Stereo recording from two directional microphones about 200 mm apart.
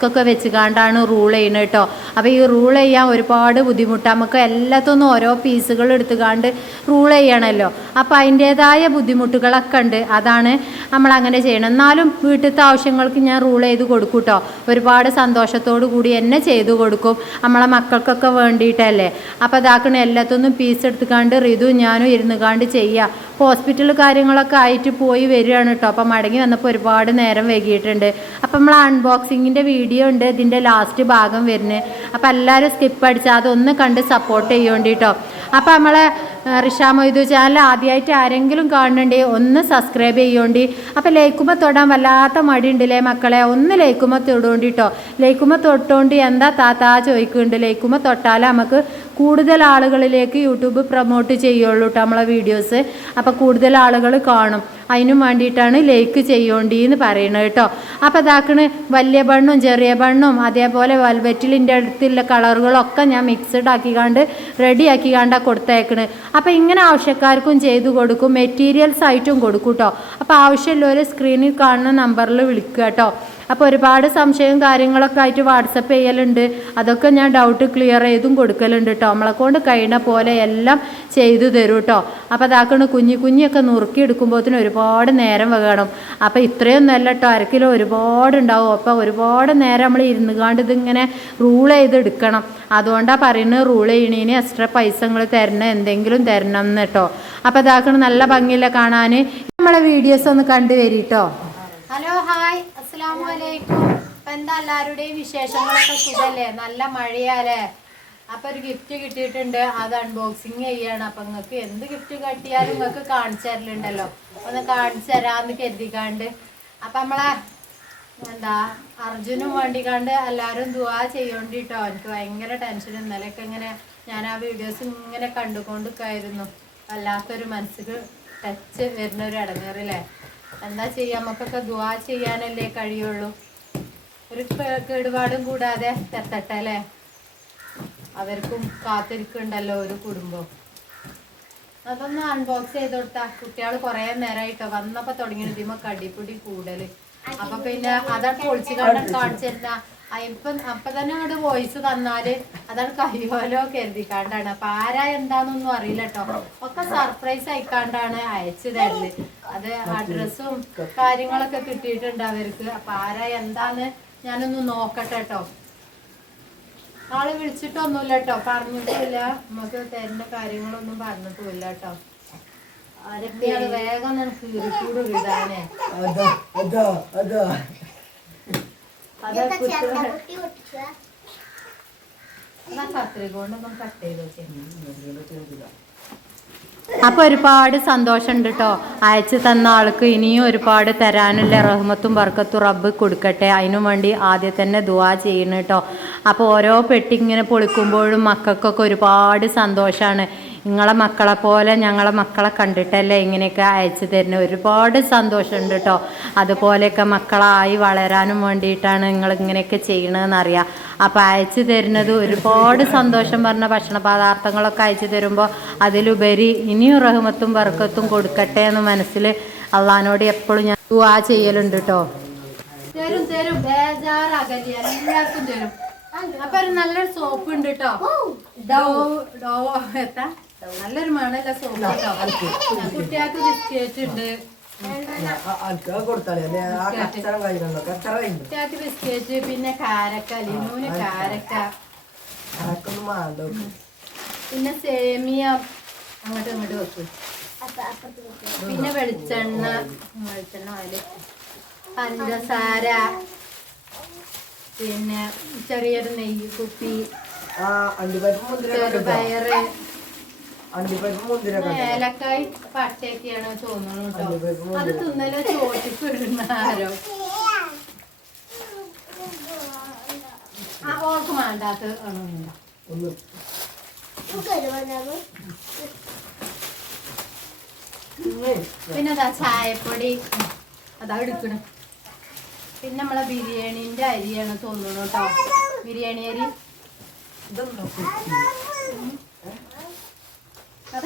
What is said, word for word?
ഒക്കെ വെച്ച് കാണ്ടാണ് റൂൾ ചെയ്യുന്നത് കേട്ടോ. അപ്പോൾ ഈ റൂൾ ചെയ്യാൻ ഒരുപാട് ബുദ്ധിമുട്ടാണ്. നമുക്ക് എല്ലാത്തൊന്നും ഓരോ പീസുകൾ എടുത്ത് കാണ്ട് റൂൾ ചെയ്യണമല്ലോ. അപ്പോൾ അതിൻ്റേതായ ബുദ്ധിമുട്ടുകളൊക്കെ ഉണ്ട്. അതാണ് നമ്മളങ്ങനെ ചെയ്യണം. എന്നാലും വീട്ടിലത്തെ ആവശ്യങ്ങൾക്ക് ഞാൻ റൂൾ ചെയ്ത് കൊടുക്കും കേട്ടോ. ഒരുപാട് സന്തോഷത്തോടു കൂടി എന്നെ ചെയ്തു കൊടുക്കും, നമ്മളെ മക്കൾക്കൊക്കെ വേണ്ടിയിട്ടല്ലേ. അപ്പോൾ അതാക്കണ എല്ലാത്തൊന്നും പീസ് എടുത്ത് കാണ്ട് റിതു ഞാനും ഇരുന്ന് കാണ്ട് ചെയ്യുക. ഹോസ്പിറ്റൽ കാര്യങ്ങളൊക്കെ ആയിട്ട് പോയി വരികയാണ് കേട്ടോ. അപ്പം മടങ്ങി വന്നപ്പോൾ ഒരുപാട് നേരം വൈകിയിട്ടുണ്ട്. അപ്പം നമ്മൾ അൺബോക്സിങ്ങിൻ്റെ വീഡിയോ ഉണ്ട്, ഇതിൻ്റെ ലാസ്റ്റ് ഭാഗം വരുന്നത്. അപ്പം എല്ലാവരും സ്കിപ്പ് അടിച്ചാൽ അതൊന്ന് കണ്ട് സപ്പോർട്ട് ചെയ്യേണ്ടി കേട്ടോ. അപ്പം നമ്മളെ റിഷ മൊയ്തു ചാനൽ ആദ്യമായിട്ട് ആരെങ്കിലും കാണുന്നുണ്ടെങ്കിൽ ഒന്ന് സബ്സ്ക്രൈബ് ചെയ്യേണ്ടി. അപ്പോൾ ലൈക്കുമ്പോൾ തൊടാൻ വല്ലാത്ത മടിയുണ്ടല്ലേ മക്കളെ, ഒന്ന് ലൈക്കുമ്പോൾ തൊടുകൊണ്ടി കേട്ടോ. ലൈക്കുമ്പോൾ തൊട്ടുകൊണ്ട് എന്താ താത്താ ചോദിക്കുന്നുണ്ട്. ലൈക്കുമ്പോൾ തൊട്ടാൽ നമുക്ക് കൂടുതൽ ആളുകളിലേക്ക് യൂട്യൂബ് പ്രൊമോട്ട് ചെയ്യുള്ളൂ കേട്ടോ നമ്മളെ വീഡിയോസ്. അപ്പോൾ കൂടുതൽ ആളുകൾ കാണും, അതിനും വേണ്ടിയിട്ടാണ് ലൈക്ക് ചെയ്യേണ്ടി എന്ന് പറയുന്നത് കേട്ടോ. അപ്പോൾ ഇതാക്കണ് വലിയ ബണ്ണും ചെറിയ ബണ്ണും അതേപോലെ വെൽവെറ്റിലിൻ്റെ അടുത്തുള്ള കളറുകളൊക്കെ ഞാൻ മിക്സഡ് ആക്കിക്കാണ്ട് റെഡി ആക്കിക്കാണ്ടാണ് കൊടുത്തേക്കണ്. അപ്പോൾ ഇങ്ങനെ ആവശ്യക്കാർക്കും ചെയ്തു കൊടുക്കും, മെറ്റീരിയൽസ് ആയിട്ടും കൊടുക്കും കേട്ടോ. അപ്പോൾ ആവശ്യമുള്ളവർ സ്ക്രീനിൽ കാണുന്ന നമ്പറിൽ വിളിക്കുക കേട്ടോ. അപ്പോൾ ഒരുപാട് സംശയവും കാര്യങ്ങളൊക്കെ ആയിട്ട് വാട്സപ്പ് ചെയ്യലുണ്ട്, അതൊക്കെ ഞാൻ ഡൗട്ട് ക്ലിയർ ചെയ്തും കൊടുക്കലുണ്ട് കേട്ടോ. നമ്മളെ കൊണ്ട് കഴിയുന്ന പോലെ എല്ലാം ചെയ്തു തരും കേട്ടോ. അപ്പോൾ അതാക്കണ് കുഞ്ഞി കുഞ്ഞിയൊക്കെ നുറുക്കി എടുക്കുമ്പോഴത്തേന് ഒരുപാട് നേരം വേണം. അപ്പോൾ ഇത്രയൊന്നും അല്ല കേട്ടോ, അര കിലോ ഒരുപാടുണ്ടാവും. അപ്പോൾ ഒരുപാട് നേരം നമ്മൾ ഇരുന്ന് കാണ്ട് ഇതിങ്ങനെ റൂൾ ചെയ്തെടുക്കണം. അതുകൊണ്ടാണ് പറയുന്നത് റൂൾ ചെയ്യണേന് എക്സ്ട്രാ പൈസ നിങ്ങൾ തരണം, എന്തെങ്കിലും തരണം എന്ന് കേട്ടോ. അപ്പോൾ അതാക്കണ് നല്ല ഭംഗിയില്ല കാണാൻ. നമ്മളെ വീഡിയോസ് ഒന്ന് കണ്ടു വരും കേട്ടോ. ഹലോ ഹായ് അസ്സലാമു അലൈക്കും. അപ്പം എന്താ എല്ലാവരുടെയും വിശേഷങ്ങളൊക്കെ സുഖല്ലേ? നല്ല മഴയാലേ. അപ്പം ഒരു ഗിഫ്റ്റ് കിട്ടിയിട്ടുണ്ട്, അത് അൺബോക്സിങ് ചെയ്യാണ്. അപ്പം നിങ്ങൾക്ക് എന്ത് ഗിഫ്റ്റ് കിട്ടിയാലും നിങ്ങൾക്ക് കാണിച്ചു തരലുണ്ടല്ലോ, ഒന്ന് കാണിച്ചു തരാമെന്ന് കരുതിക്കാണ്ട്. അപ്പം നമ്മളെ എന്താ അർജുനും വേണ്ടിക്കാണ്ട് എല്ലാവരും ദുആ ചെയ്യേണ്ടിട്ടോ. എനിക്ക് ഭയങ്കര ടെൻഷൻ. ഇന്നലെയൊക്കെ ഇങ്ങനെ ഞാൻ ആ വീഡിയോസ് ഇങ്ങനെ കണ്ടുകൊണ്ടിരിക്കായിരുന്നു. വല്ലാത്തൊരു മനസ്സിക്ക് ടച്ച് വരുന്നൊരു ഇടങ്ങേറില്ലേ. എന്താ ചെയ്യുക, നമുക്കൊക്കെ ദുആ ചെയ്യാനല്ലേ കഴിയുള്ളൂ. ഒരു കേടുപാടും കൂടാതെ എത്തട്ടെ അല്ലേ. അവർക്കും കാത്തിരിക്കുന്നുണ്ടല്ലോ ഒരു കുടുംബം. അതൊന്ന് അൺബോക്സ് ചെയ്ത് കൊടുത്താ. കുട്ടികൾ കുറേ നേരമായിട്ടോ വന്നപ്പോൾ തുടങ്ങിയത് ഇതിമ കടിപ്പിടി കൂടല്. അപ്പൊ പിന്നെ അതാണ് പൊളിച്ച് കണ്ട് കാണിച്ചിരുന്ന ഇപ്പം അപ്പൊ തന്നെ അങ്ങോട്ട് വോയിസ് തന്നാല് അതാണ് കഴിയുമല്ലോ കരുതിക്കാണ്ടാണ്. അപ്പൊ ആരാ എന്താന്നൊന്നും അറിയില്ല കേട്ടോ. ഒക്കെ സർപ്രൈസ് ആയിക്കാണ്ടാണ് അയച്ചു തരുന്നത്. അത് അഡ്രസ്സും കാര്യങ്ങളൊക്കെ കിട്ടിയിട്ടുണ്ട് അവർക്ക്. അപ്പൊ ആരാ എന്താന്ന് ഞാനൊന്ന് നോക്കട്ടെ കേട്ടോ. ആള് വിളിച്ചിട്ടൊന്നുമില്ല കേട്ടോ, പറഞ്ഞിട്ടില്ല. നമുക്ക് തരുന്ന കാര്യങ്ങളൊന്നും പറഞ്ഞിട്ടില്ല കേട്ടോ. ആരൊക്കെയാണ് വേഗം കീറിക്കൂട് വിടാനേ. അതാ കത്രിക കൊണ്ടൊന്നും കട്ട് ചെയ്ത് വെച്ചില്ല. അപ്പോൾ ഒരുപാട് സന്തോഷമുണ്ട് കേട്ടോ. അയച്ചു തന്ന ആൾക്ക് ഇനിയും ഒരുപാട് തരാനുള്ള റഹ്മത്തും ബർക്കത്തും റബ്ബ് കൊടുക്കട്ടെ. അതിനും വേണ്ടി ആദ്യം തന്നെ ദുആ ചെയ്യണം കേട്ടോ. അപ്പോൾ ഓരോ പെട്ടി ഇങ്ങനെ പൊളിക്കുമ്പോഴും മക്കൾക്കൊക്കെ ഒരുപാട് സന്തോഷമാണ്. നിങ്ങളെ മക്കളെ പോലെ ഞങ്ങളെ മക്കളെ കണ്ടിട്ടല്ലേ ഇങ്ങനെയൊക്കെ അയച്ചു തരുന്നത്. ഒരുപാട് സന്തോഷമുണ്ട് കേട്ടോ. അതുപോലെയൊക്കെ മക്കളായി വളരാനും വേണ്ടിയിട്ടാണ് നിങ്ങൾ ഇങ്ങനെയൊക്കെ ചെയ്യണമെന്നറിയാം. അപ്പോൾ അയച്ചു തരുന്നത് ഒരുപാട് സന്തോഷം പറഞ്ഞ ഭക്ഷണ പദാർത്ഥങ്ങളൊക്കെ അയച്ചു തരുമ്പോൾ അതിലുപരി ഇനിയും റഹ്മത്തും ബർക്കത്തും കൊടുക്കട്ടെ എന്ന് മനസ്സിൽ അള്ളാഹിനോട് എപ്പോഴും ഞാൻ ദുആ ചെയ്യലുണ്ട് കേട്ടോ. തരും തരും ബേജാറാകല്ലേ, എല്ലാവർക്കും തരും. അപ്പൊ ഒരു നല്ലൊരു സോപ്പ് ഉണ്ട് കേട്ടോ. എത്താ നല്ലൊരു മണല്ല സോപ്പ് കേട്ടോ. കുട്ടികൾക്ക് ബിസ്ക്കറ്റ് ഉണ്ട്, കുട്ടികൾക്ക് ബിസ്ക്കറ്റ്, പിന്നെ കാരക്ക, ലിനൂന് കാരക്ക, പിന്നെ സേമിയ അങ്ങോട്ട് ഇങ്ങോട്ട് വെക്കും, പിന്നെ വെളിച്ചെണ്ണ വെളിച്ചെണ്ണ അതില് പഞ്ചസാര, പിന്നെ ചെറിയൊരു നെയ്യ് കുപ്പി, പയറ്, ഏലക്കായ് പട്ടയൊക്കെയാണ് തോന്നുന്നു കേട്ടോ. അത് തിന്നല ചോട്ടിക്ക് ഇടുന്ന ആരോ ആ ഓർക്ക് വേണ്ടാത്ത പിന്നെ അതാ ചായപ്പൊടി അതാ എടുക്കണം. പിന്നെ നമ്മളെ ബിരിയാണിന്റെ അരിയാണ് തോന്നുന്നു കേട്ടോ. ബിരിയാണി അരി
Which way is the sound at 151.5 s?
Centre (ahead or behind).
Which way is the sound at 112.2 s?
Centre (ahead or behind).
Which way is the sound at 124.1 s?
Centre (ahead or behind).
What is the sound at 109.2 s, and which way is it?
A woman's voice, centre (ahead or behind).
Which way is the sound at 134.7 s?
Centre (ahead or behind).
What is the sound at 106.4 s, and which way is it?
A woman's voice, centre (ahead or behind).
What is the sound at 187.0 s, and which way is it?
A woman's voice, 15° right (ahead or behind).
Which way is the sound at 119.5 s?
Centre (ahead or behind).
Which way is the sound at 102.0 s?
Centre (ahead or behind).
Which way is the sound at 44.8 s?
10° right (ahead or behind).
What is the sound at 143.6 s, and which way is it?
A woman's voice, centre (ahead or behind).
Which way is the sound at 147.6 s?
Centre (ahead or behind).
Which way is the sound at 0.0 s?
5° right (ahead or behind).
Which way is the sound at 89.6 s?
10° right (ahead or behind).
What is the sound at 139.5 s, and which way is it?
A woman's voice, centre (ahead or behind).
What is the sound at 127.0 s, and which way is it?
A woman's voice, centre (ahead or behind).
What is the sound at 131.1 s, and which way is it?
A woman's voice, centre (ahead or behind).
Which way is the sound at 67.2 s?
5° right (ahead or behind).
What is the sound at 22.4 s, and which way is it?
A woman's voice, 5° right (ahead or behind).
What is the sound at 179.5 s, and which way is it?
A child's voice, 5° left (ahead or behind).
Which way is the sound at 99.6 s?
15° right (ahead or behind).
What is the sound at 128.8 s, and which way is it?
A woman's voice, centre (ahead or behind).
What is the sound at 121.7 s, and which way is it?
A woman's voice, 5° right (ahead or behind).